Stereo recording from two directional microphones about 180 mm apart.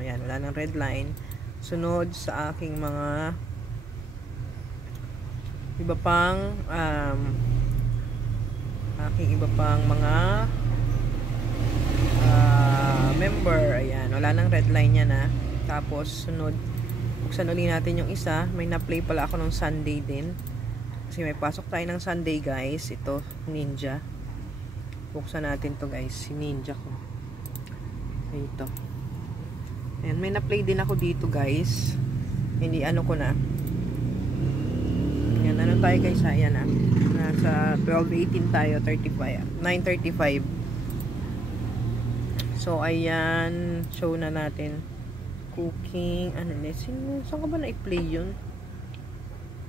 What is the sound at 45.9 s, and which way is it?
Speech, 40° left (ahead or behind).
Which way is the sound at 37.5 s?
Centre (ahead or behind).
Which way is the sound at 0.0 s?
Centre (ahead or behind).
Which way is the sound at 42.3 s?
5° left (ahead or behind).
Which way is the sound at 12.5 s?
Centre (ahead or behind).